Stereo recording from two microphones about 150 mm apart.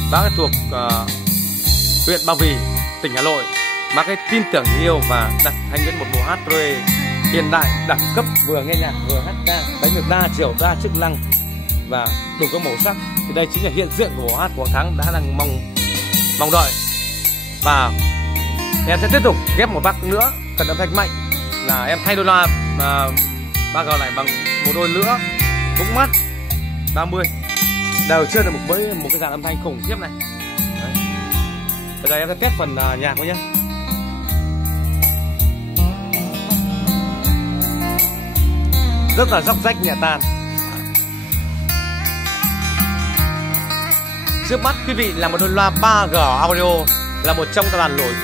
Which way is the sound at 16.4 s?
Centre (ahead or behind).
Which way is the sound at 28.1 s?
20° left (ahead or behind).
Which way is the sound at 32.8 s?
55° left (ahead or behind).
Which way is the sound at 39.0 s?
20° left (ahead or behind).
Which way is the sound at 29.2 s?
35° left (ahead or behind).